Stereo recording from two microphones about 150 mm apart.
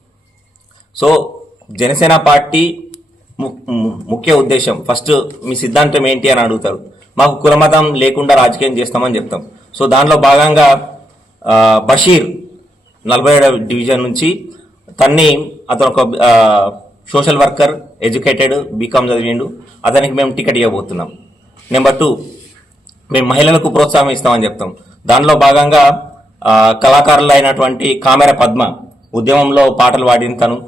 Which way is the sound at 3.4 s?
5° right (ahead or behind).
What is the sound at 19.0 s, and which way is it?
A man's voice, 40° left (ahead or behind).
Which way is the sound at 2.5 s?
35° left (ahead or behind).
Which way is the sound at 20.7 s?
5° left (ahead or behind).